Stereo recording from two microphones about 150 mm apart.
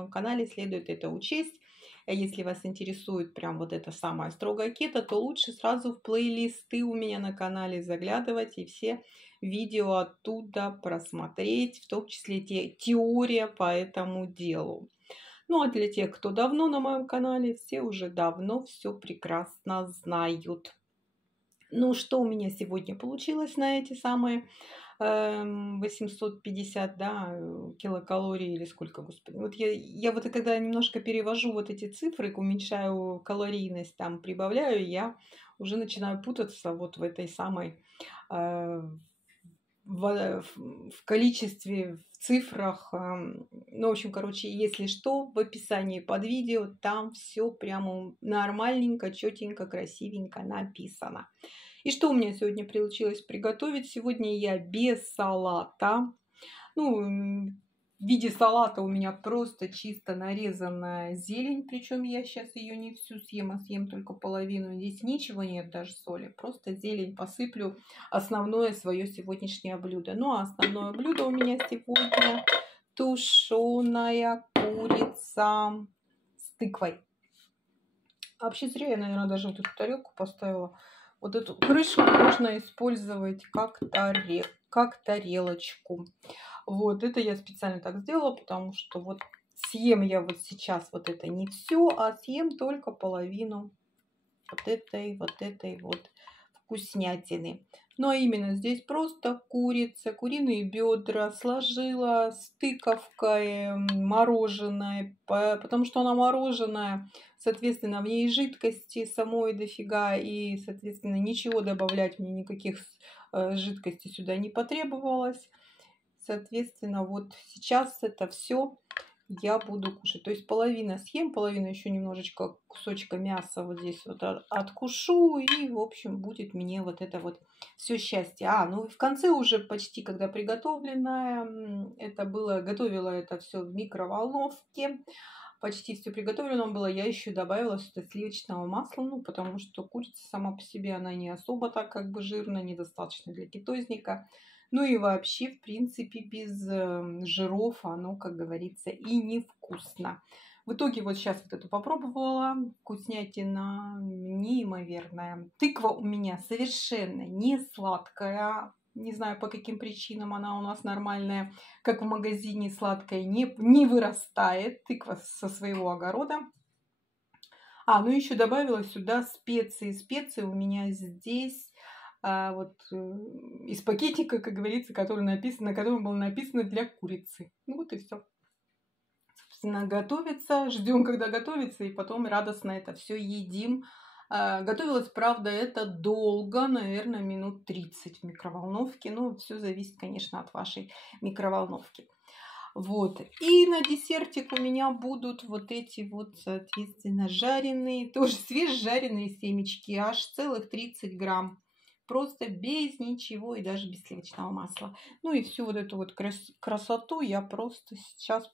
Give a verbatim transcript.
канале следует это учесть. Если вас интересует прям вот это самое строгое кето, то лучше сразу в плейлисты у меня на канале заглядывать и все видео оттуда просмотреть, в том числе те, теория по этому делу. Ну а для тех, кто давно на моем канале, все уже давно все прекрасно знают. Ну что у меня сегодня получилось на эти самые восемьсот пятьдесят, да, килокалорий или сколько, господи. Вот я, я вот когда немножко перевожу вот эти цифры, уменьшаю калорийность, там прибавляю, я уже начинаю путаться вот в этой самой, э, в, в количестве, в цифрах. Э, ну, в общем, короче, если что, в описании под видео там все прямо нормальненько, четенько, красивенько написано. И что у меня сегодня получилось приготовить? Сегодня я без салата. Ну, в виде салата у меня просто чисто нарезанная зелень. Причем я сейчас ее не всю съем, а съем только половину. Здесь ничего нет, даже соли. Просто зелень посыплю. Основное свое сегодняшнее блюдо. Ну, а основное блюдо у меня сегодня тушеная курица с тыквой. Вообще зря я, наверное, даже вот эту тарелку поставила. Вот эту крышу можно использовать как, таре... как тарелочку. Вот, это я специально так сделала, потому что вот съем я вот сейчас вот это не все, а съем только половину вот этой, вот этой вот вкуснятины. Ну, а именно здесь просто курица, куриные бедра, сложила с тыковкой мороженое, потому что она мороженая, соответственно, в ней жидкости самой дофига, и, соответственно, ничего добавлять мне, никаких жидкостей сюда не потребовалось. Соответственно, вот сейчас это все я буду кушать. То есть половина съем, половину еще немножечко кусочка мяса вот здесь вот откушу. И, в общем, будет мне вот это вот все счастье. А, ну в конце уже почти, когда приготовленное, это было, готовила это все в микроволновке. Почти все приготовлено было. Я еще добавила сюда сливочного масла, ну, потому что курица сама по себе, она не особо так как бы жирная, недостаточно для кетозника. Ну и вообще, в принципе, без жиров оно, как говорится, и невкусно. В итоге вот сейчас вот эту попробовала. Вкуснятина неимоверная. Тыква у меня совершенно не сладкая. Не знаю, по каким причинам она у нас нормальная, как в магазине, сладкая, не, не вырастает. Тыква со своего огорода. А, ну еще добавила сюда специи. Специи у меня здесь... А вот э, из пакетика, как говорится, который написан, на котором было написано для курицы. Ну вот и все. Собственно, готовится. Ждем, когда готовится, и потом радостно это все едим. А, готовилось, правда, это долго, наверное, минут тридцать в микроволновке. Ну, все зависит, конечно, от вашей микроволновки. Вот. И на десертик у меня будут вот эти вот, соответственно, жареные, тоже свежежаренные семечки. Аж целых тридцать грамм. Просто без ничего и даже без сливочного масла. Ну и всю вот эту вот крас красоту я просто сейчас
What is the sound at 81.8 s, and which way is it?
Speech, 45° right (ahead or behind).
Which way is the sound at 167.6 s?
5° left (ahead or behind).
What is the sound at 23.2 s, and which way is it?
Speech, centre (ahead or behind).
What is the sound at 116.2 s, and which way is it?
Speech, centre (ahead or behind).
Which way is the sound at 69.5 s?
Centre (ahead or behind).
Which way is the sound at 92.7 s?
5° right (ahead or behind).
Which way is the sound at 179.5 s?
5° left (ahead or behind).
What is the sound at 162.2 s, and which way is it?
Speech, 5° left (ahead or behind).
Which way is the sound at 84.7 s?
Centre (ahead or behind).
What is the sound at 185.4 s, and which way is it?
Speech, centre (ahead or behind).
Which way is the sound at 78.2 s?
5° right (ahead or behind).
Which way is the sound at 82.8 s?
5° right (ahead or behind).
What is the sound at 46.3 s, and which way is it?
Speech, centre (ahead or behind).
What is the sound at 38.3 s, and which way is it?
Speech, 10° right (ahead or behind).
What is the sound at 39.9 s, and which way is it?
Speech, centre (ahead or behind).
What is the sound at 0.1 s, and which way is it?
Speech, 5° right (ahead or behind).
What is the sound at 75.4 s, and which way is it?
Speech, 5° left (ahead or behind).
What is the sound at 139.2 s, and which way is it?
Speech, centre (ahead or behind).